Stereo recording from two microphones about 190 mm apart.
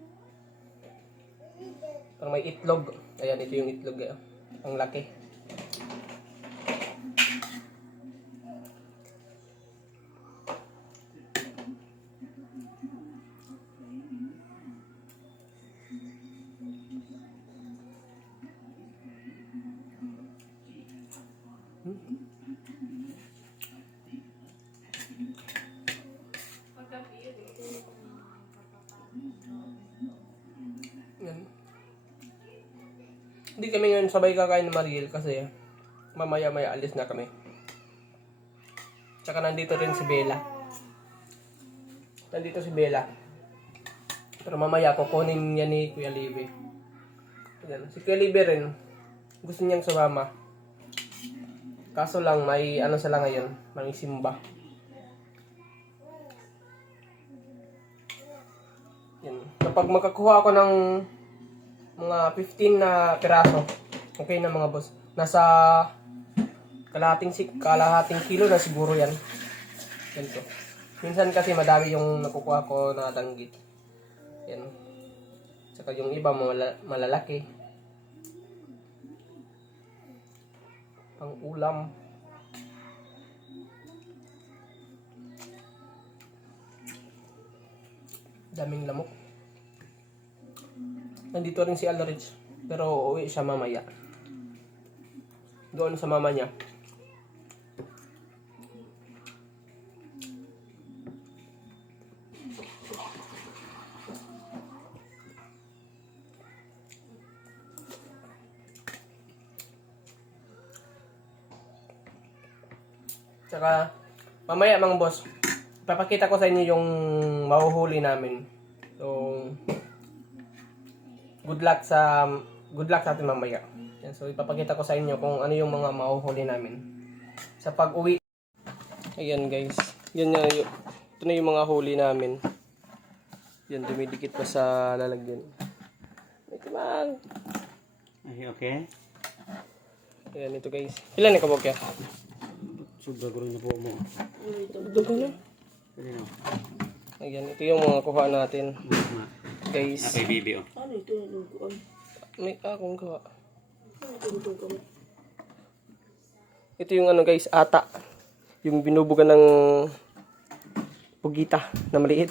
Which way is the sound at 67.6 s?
15° left (ahead or behind).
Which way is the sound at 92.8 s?
10° left (ahead or behind).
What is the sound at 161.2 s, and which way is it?
Speech, 10° right (ahead or behind).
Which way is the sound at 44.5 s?
10° left (ahead or behind).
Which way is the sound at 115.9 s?
10° left (ahead or behind).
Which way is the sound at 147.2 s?
5° left (ahead or behind).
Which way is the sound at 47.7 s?
15° left (ahead or behind).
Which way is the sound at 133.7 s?
Centre (ahead or behind).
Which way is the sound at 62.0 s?
20° left (ahead or behind).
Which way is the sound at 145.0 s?
10° left (ahead or behind).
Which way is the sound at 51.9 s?
10° left (ahead or behind).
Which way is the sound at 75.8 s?
20° left (ahead or behind).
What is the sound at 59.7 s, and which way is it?
Speech, 15° left (ahead or behind).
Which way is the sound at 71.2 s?
20° left (ahead or behind).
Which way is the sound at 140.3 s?
Centre (ahead or behind).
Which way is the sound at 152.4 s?
5° left (ahead or behind).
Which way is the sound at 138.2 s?
40° left (ahead or behind).